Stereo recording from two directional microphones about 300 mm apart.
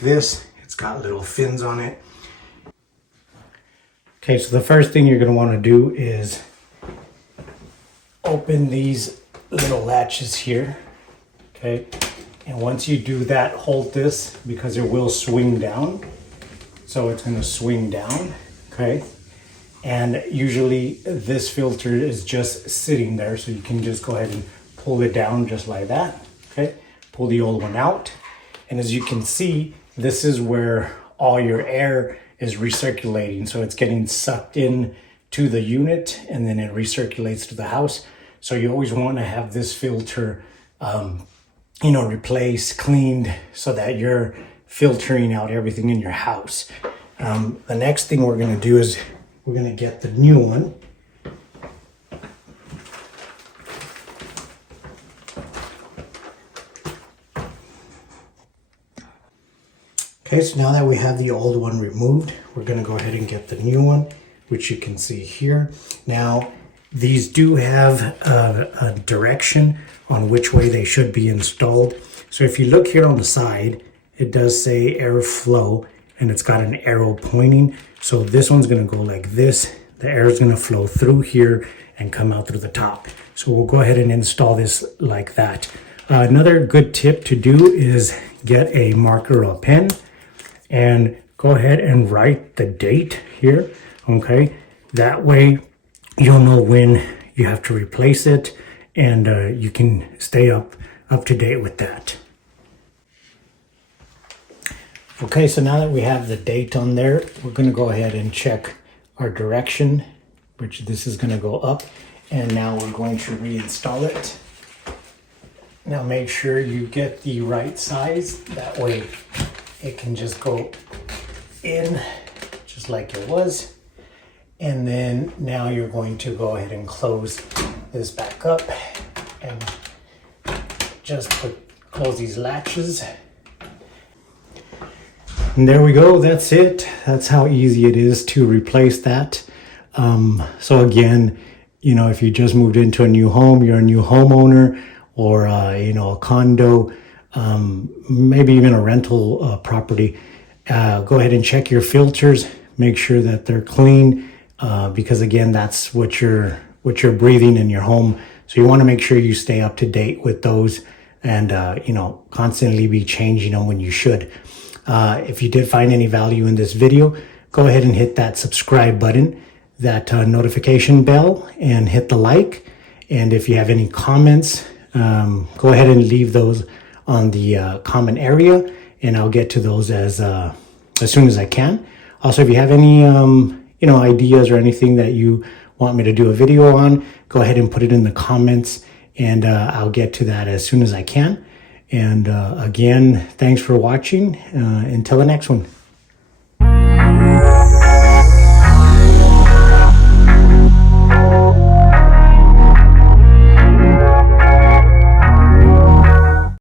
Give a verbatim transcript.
this. It's got little fins on it. Okay, so the first thing you're going to want to do is open these little latches here. Okay, and once you do that, hold this because it will swing down. So it's going to swing down. Okay, and usually this filter is just sitting there, so you can just go ahead and pull it down just like that. Okay, pull the old one out, and as you can see, this is where all your air is recirculating. So it's getting sucked in to the unit and then it recirculates to the house. So you always want to have this filter, um, you know, replaced, cleaned, so that you're filtering out everything in your house. Um, the next thing we're going to do is we're going to get the new one. Okay, so now that we have the old one removed, we're going to go ahead and get the new one, which you can see here. Now, these do have a, a direction on which way they should be installed. So if you look here on the side, it does say airflow, and it's got an arrow pointing. So this one's going to go like this. The air is going to flow through here and come out through the top. So we'll go ahead and install this like that. Uh, another good tip to do is get a marker or a pen and go ahead and write the date here, okay? That way you'll know when you have to replace it, and uh, you can stay up, up to date with that. Okay, so now that we have the date on there, we're gonna go ahead and check our direction, which this is gonna go up, and now we're going to reinstall it. Now make sure you get the right size, that way it can just go in just like it was. And then now you're going to go ahead and close this back up and just put, close these latches. And there we go, that's it. That's how easy it is to replace that. Um, so again, you know, if you just moved into a new home, you're a new homeowner, or uh, you know, a condo, um, maybe even a rental uh, property, uh, go ahead and check your filters. Make sure that they're clean, uh, because again, that's what you're what you're breathing in your home. So you want to make sure you stay up to date with those, and uh, you know, constantly be changing them when you should. Uh, if you did find any value in this video, go ahead and hit that subscribe button, that uh, notification bell, and hit the like. And if you have any comments, um, go ahead and leave those on the uh, comment area, and I'll get to those as uh, as soon as I can. Also, if you have any um, you know, ideas or anything that you want me to do a video on, go ahead and put it in the comments, and uh, I'll get to that as soon as I can. And uh, again, thanks for watching. Uh, until the next one.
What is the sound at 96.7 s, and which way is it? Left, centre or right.
Speech, left.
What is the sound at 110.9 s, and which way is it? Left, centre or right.
Speech, centre.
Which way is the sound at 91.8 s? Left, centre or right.
Left.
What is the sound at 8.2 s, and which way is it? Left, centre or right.
Speech, centre.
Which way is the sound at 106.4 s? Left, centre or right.
Left.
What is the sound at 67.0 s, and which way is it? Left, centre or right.
Speech, left.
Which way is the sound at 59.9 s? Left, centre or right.
Centre.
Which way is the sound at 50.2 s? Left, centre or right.
Left.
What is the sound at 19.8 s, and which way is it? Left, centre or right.
Speech, centre.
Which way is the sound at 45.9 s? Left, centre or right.
Centre.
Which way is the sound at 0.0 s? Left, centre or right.
Centre.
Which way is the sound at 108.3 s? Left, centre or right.
Left.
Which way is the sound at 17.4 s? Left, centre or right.
Centre.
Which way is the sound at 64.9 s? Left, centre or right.
Left.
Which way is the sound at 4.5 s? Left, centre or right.
Left.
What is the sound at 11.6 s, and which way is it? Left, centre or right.
Speech, centre.